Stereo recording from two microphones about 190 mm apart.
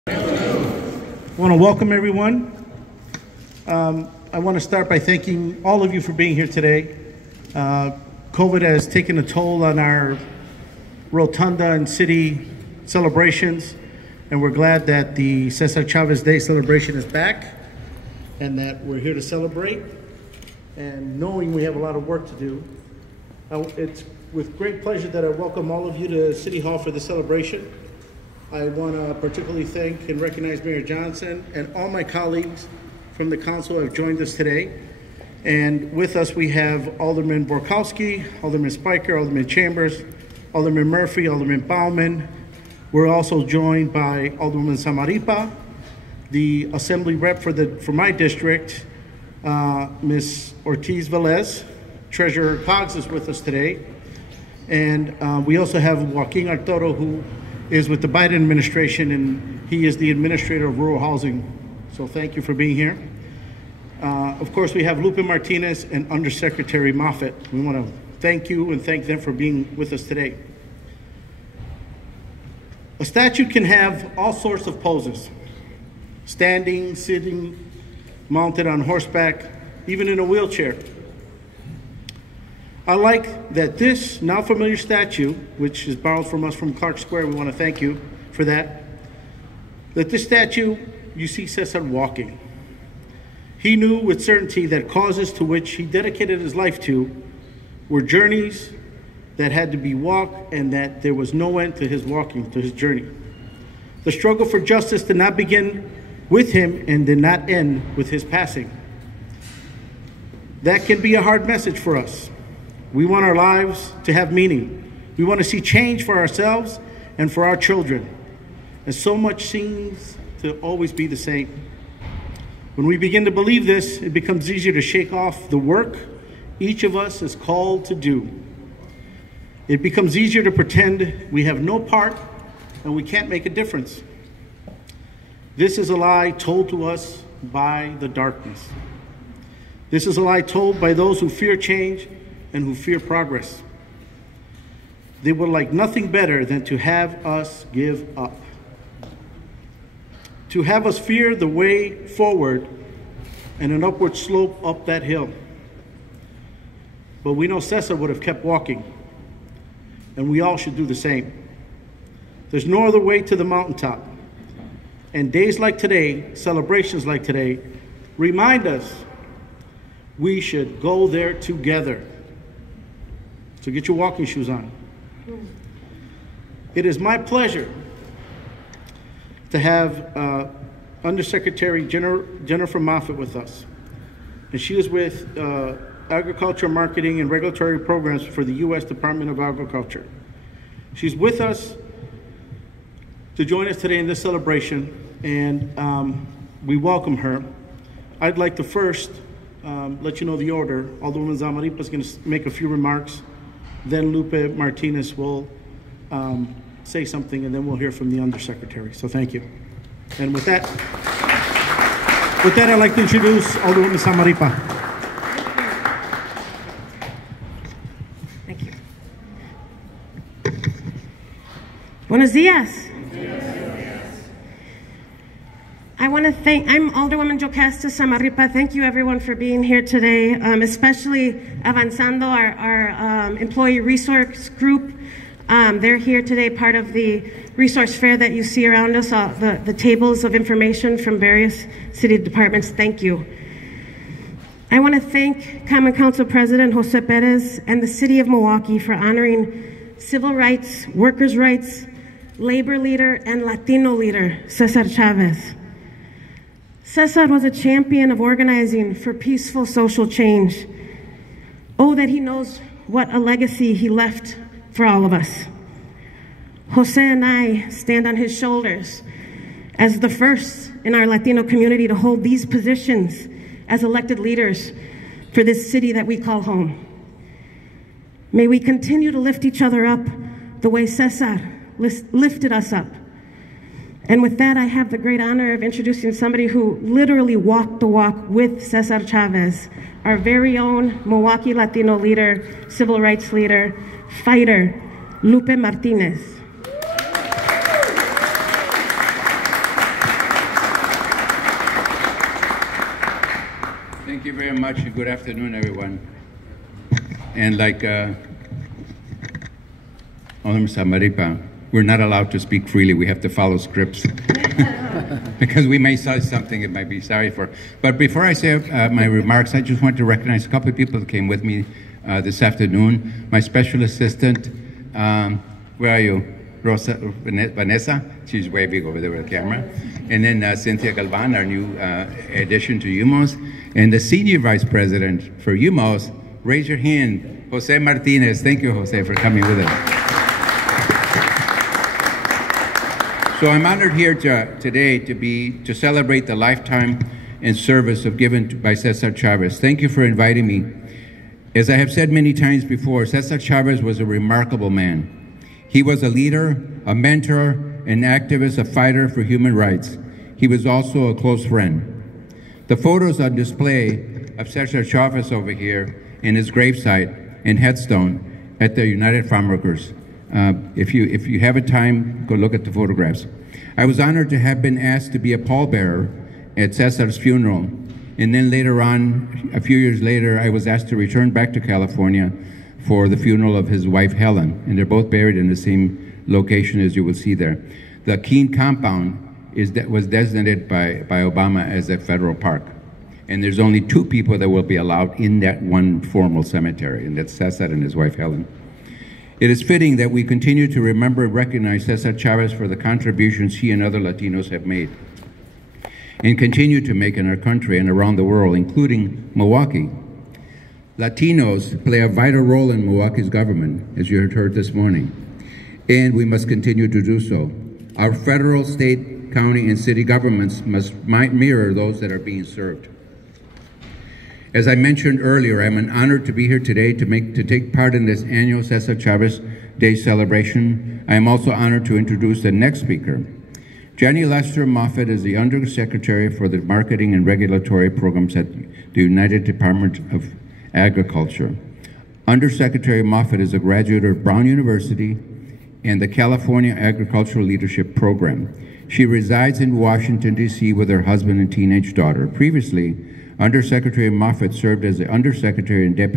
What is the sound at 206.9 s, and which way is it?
A man's voice, 40° right (ahead or behind).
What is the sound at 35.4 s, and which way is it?
A man's voice, 45° right (ahead or behind).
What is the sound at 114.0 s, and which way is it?
A man's voice, 45° right (ahead or behind).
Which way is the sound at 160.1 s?
40° right (ahead or behind).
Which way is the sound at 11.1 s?
45° right (ahead or behind).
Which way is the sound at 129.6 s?
45° right (ahead or behind).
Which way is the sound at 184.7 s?
40° right (ahead or behind).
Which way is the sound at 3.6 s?
45° right (ahead or behind).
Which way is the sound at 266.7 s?
40° right (ahead or behind).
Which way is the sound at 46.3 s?
45° right (ahead or behind).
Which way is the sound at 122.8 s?
45° right (ahead or behind).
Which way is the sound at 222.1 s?
40° right (ahead or behind).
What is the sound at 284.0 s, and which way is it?
A man's voice, 45° right (ahead or behind).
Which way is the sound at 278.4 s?
45° right (ahead or behind).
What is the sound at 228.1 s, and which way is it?
A woman's voice, 40° right (ahead or behind).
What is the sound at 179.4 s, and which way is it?
A man's voice, 40° right (ahead or behind).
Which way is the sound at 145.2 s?
45° right (ahead or behind).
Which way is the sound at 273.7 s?
45° right (ahead or behind).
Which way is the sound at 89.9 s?
45° right (ahead or behind).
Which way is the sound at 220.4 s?
40° right (ahead or behind).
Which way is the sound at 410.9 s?
45° right (ahead or behind).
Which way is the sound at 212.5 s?
45° right (ahead or behind).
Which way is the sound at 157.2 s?
40° right (ahead or behind).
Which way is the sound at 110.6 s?
45° right (ahead or behind).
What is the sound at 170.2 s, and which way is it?
A man's voice, 40° right (ahead or behind).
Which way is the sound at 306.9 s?
45° right (ahead or behind).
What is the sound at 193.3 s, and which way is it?
A man's voice, 40° right (ahead or behind).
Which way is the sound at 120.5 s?
45° right (ahead or behind).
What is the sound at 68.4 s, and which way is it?
A man's voice, 45° right (ahead or behind).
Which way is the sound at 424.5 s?
65° right (ahead or behind).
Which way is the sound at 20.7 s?
20° right (ahead or behind).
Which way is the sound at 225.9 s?
40° right (ahead or behind).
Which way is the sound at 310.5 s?
45° right (ahead or behind).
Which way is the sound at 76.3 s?
45° right (ahead or behind).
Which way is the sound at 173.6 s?
40° right (ahead or behind).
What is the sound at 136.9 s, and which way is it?
A man's voice, 40° right (ahead or behind).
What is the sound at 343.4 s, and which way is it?
A man's voice, 45° right (ahead or behind).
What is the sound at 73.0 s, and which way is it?
A man's voice, 45° right (ahead or behind).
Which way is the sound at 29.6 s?
45° right (ahead or behind).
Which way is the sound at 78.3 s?
45° right (ahead or behind).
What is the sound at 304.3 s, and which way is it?
A man's voice, 45° right (ahead or behind).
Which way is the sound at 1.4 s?
40° right (ahead or behind).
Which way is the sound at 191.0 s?
40° right (ahead or behind).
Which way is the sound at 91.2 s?
45° right (ahead or behind).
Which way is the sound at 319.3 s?
45° right (ahead or behind).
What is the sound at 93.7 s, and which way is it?
A man's voice, 40° right (ahead or behind).